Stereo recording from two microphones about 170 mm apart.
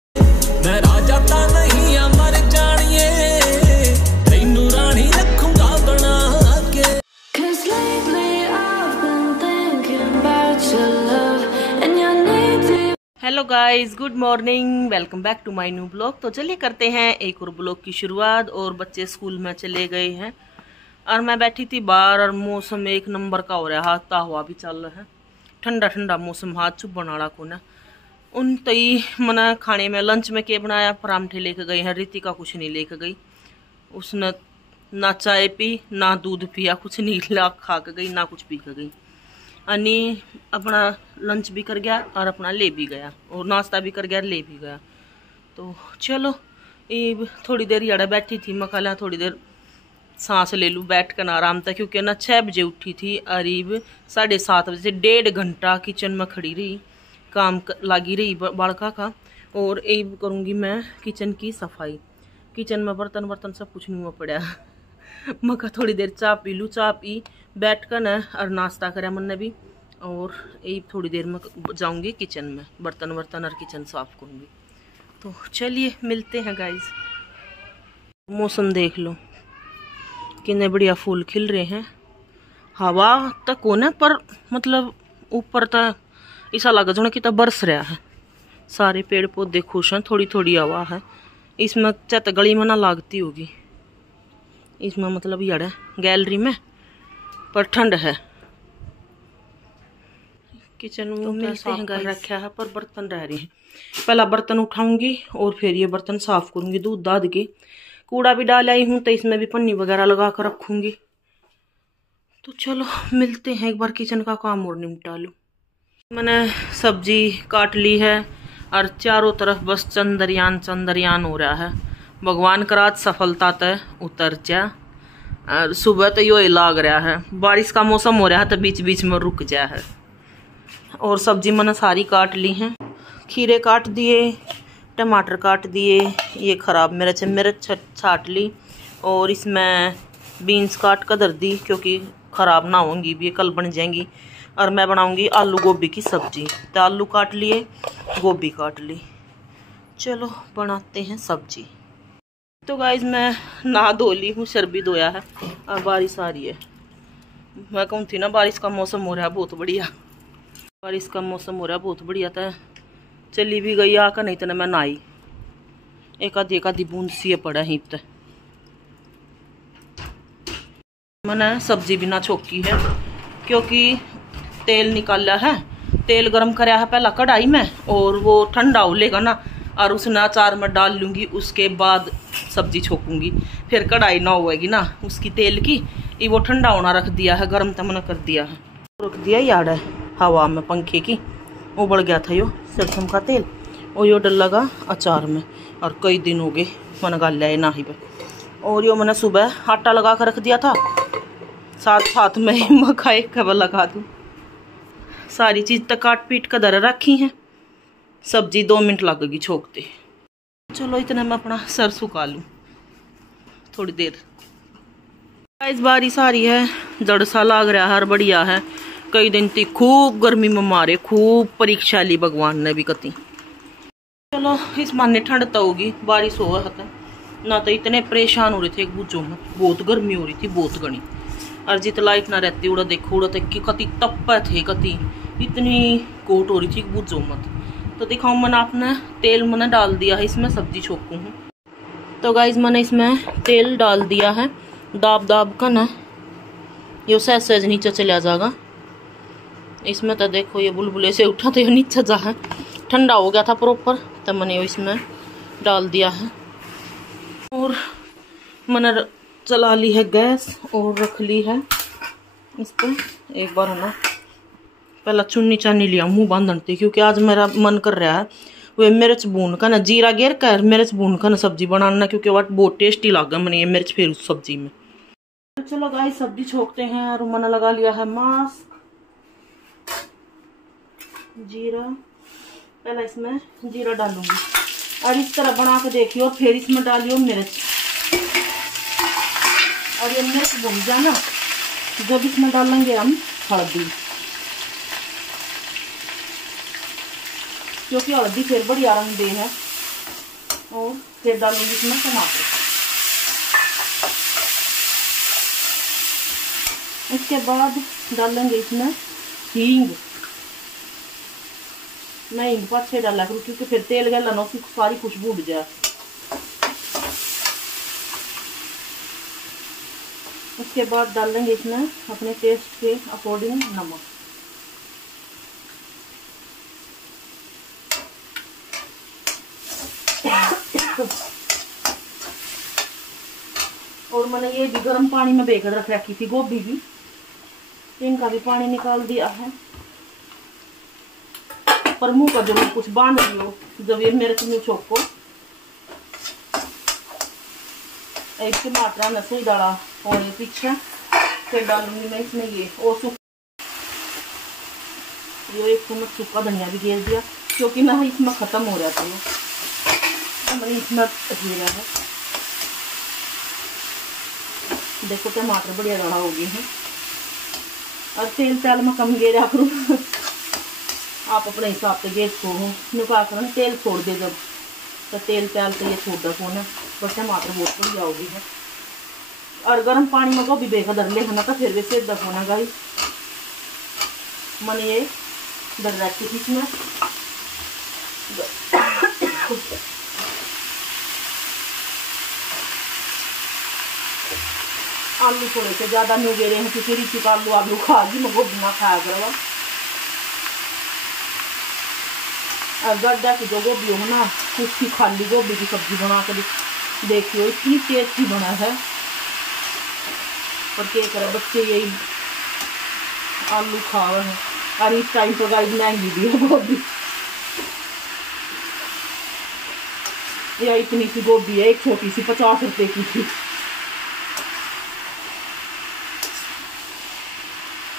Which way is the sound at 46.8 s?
10° left (ahead or behind).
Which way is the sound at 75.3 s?
5° left (ahead or behind).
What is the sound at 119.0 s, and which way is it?
A man's voice, 5° right (ahead or behind).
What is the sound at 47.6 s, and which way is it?
A man's voice, 15° left (ahead or behind).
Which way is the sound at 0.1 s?
Centre (ahead or behind).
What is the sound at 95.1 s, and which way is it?
Speech, 25° right (ahead or behind).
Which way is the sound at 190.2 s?
10° right (ahead or behind).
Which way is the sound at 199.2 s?
5° right (ahead or behind).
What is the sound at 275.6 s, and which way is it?
Speech, 40° right (ahead or behind).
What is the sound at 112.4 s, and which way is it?
Speech, 5° right (ahead or behind).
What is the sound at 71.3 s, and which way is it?
Speech, centre (ahead or behind).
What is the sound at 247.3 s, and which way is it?
Speech, 10° right (ahead or behind).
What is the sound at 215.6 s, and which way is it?
A man's voice, centre (ahead or behind).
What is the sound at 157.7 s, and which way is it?
Speech, 5° right (ahead or behind).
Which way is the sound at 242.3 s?
Centre (ahead or behind).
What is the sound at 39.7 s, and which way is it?
Speech, 10° left (ahead or behind).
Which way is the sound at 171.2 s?
5° right (ahead or behind).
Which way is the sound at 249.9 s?
5° right (ahead or behind).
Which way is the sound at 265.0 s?
5° right (ahead or behind).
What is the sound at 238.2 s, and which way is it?
Speech, 5° right (ahead or behind).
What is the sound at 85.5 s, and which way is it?
Speech, 10° right (ahead or behind).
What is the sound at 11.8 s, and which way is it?
Music, centre (ahead or behind).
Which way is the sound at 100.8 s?
5° right (ahead or behind).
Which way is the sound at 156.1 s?
10° right (ahead or behind).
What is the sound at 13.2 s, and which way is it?
Speech, 5° left (ahead or behind).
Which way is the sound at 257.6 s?
5° right (ahead or behind).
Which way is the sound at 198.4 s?
15° right (ahead or behind).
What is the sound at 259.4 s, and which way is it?
Speech, 15° left (ahead or behind).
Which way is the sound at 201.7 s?
Centre (ahead or behind).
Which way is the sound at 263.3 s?
25° left (ahead or behind).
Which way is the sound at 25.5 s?
5° left (ahead or behind).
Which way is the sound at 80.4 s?
5° right (ahead or behind).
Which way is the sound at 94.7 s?
25° right (ahead or behind).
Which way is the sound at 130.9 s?
10° right (ahead or behind).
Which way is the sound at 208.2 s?
10° left (ahead or behind).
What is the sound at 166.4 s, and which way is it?
Speech, 20° right (ahead or behind).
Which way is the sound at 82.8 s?
20° right (ahead or behind).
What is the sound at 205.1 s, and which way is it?
A man's voice, 15° right (ahead or behind).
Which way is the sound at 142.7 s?
Centre (ahead or behind).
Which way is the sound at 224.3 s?
Centre (ahead or behind).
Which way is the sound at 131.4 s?
5° right (ahead or behind).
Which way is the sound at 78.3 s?
5° right (ahead or behind).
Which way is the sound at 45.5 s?
5° left (ahead or behind).